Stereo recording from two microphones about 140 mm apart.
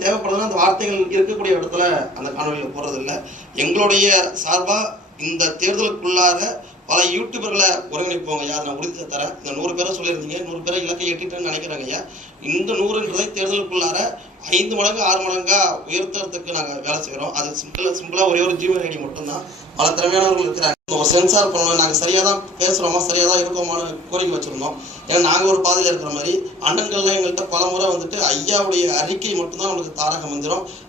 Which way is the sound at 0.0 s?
75° right (ahead or behind).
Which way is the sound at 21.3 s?
55° right (ahead or behind).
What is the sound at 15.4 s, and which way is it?
A man's voice, 65° right (ahead or behind).